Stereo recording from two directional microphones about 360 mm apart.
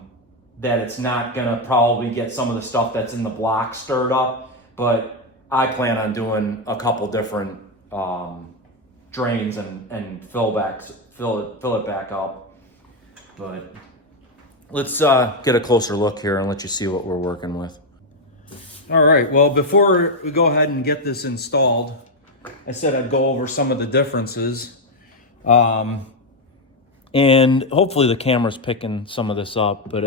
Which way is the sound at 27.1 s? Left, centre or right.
Centre.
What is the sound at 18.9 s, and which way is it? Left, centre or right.
Speech, left.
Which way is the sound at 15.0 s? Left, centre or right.
Centre.